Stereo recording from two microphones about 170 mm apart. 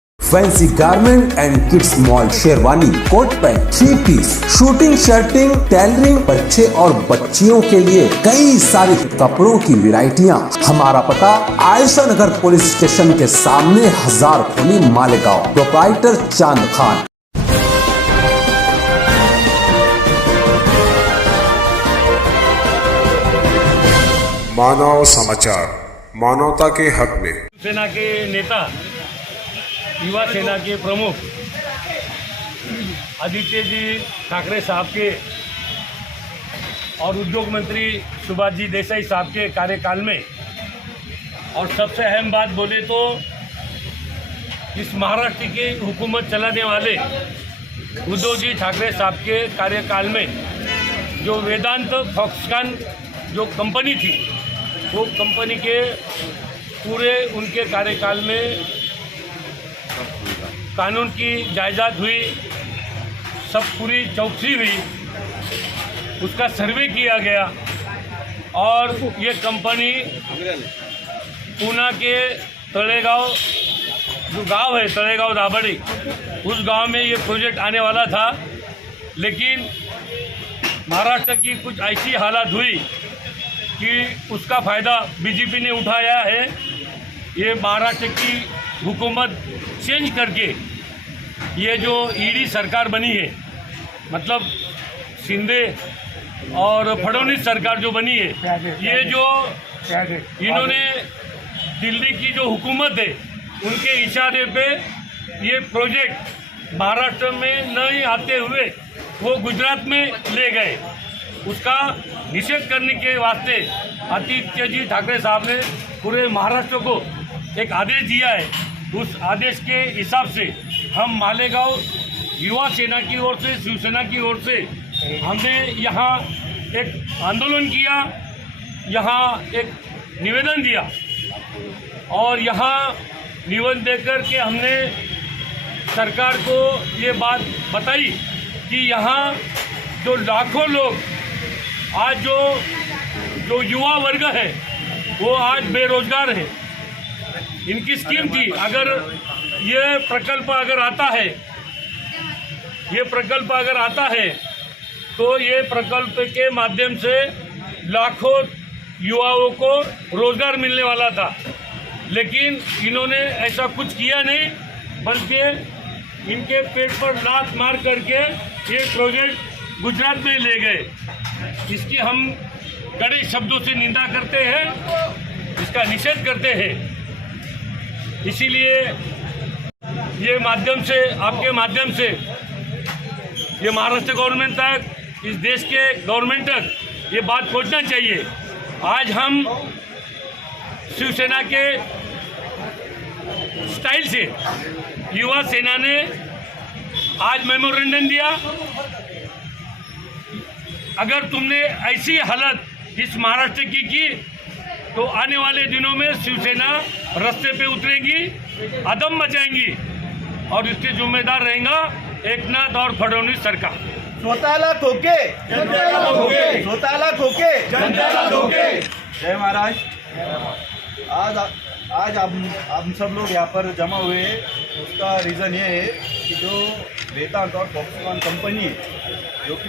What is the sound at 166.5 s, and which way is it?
A man's voice, 35° left (ahead or behind).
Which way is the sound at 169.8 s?
20° left (ahead or behind).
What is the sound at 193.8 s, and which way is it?
A man's voice, 5° right (ahead or behind).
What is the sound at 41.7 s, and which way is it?
Speech, 45° right (ahead or behind).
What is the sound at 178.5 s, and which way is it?
A man's voice, 5° right (ahead or behind).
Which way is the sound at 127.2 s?
10° right (ahead or behind).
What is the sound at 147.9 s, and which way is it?
A man's voice, centre (ahead or behind).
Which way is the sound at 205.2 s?
5° right (ahead or behind).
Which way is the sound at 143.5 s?
Centre (ahead or behind).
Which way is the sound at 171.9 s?
25° right (ahead or behind).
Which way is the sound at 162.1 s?
Centre (ahead or behind).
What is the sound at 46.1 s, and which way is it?
Speech, 5° right (ahead or behind).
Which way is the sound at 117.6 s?
Centre (ahead or behind).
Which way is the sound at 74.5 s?
5° right (ahead or behind).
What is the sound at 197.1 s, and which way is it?
A man's voice, centre (ahead or behind).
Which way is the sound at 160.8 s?
5° right (ahead or behind).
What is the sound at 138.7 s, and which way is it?
A man's voice, centre (ahead or behind).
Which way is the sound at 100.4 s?
Centre (ahead or behind).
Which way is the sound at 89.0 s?
Centre (ahead or behind).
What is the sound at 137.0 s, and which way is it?
A man's voice, centre (ahead or behind).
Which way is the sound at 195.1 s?
5° right (ahead or behind).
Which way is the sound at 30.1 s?
Centre (ahead or behind).